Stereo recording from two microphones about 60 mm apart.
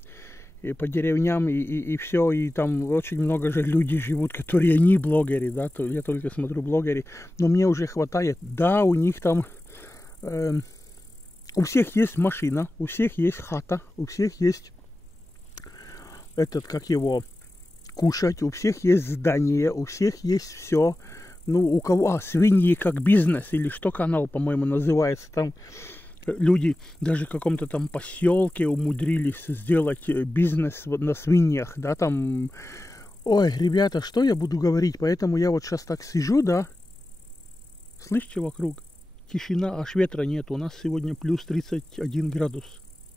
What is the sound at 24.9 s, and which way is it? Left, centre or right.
Speech, left.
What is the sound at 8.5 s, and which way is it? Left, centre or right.
Speech, left.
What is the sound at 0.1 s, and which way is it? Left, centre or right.
A man's voice, left.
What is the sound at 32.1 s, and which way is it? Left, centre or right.
Speech, left.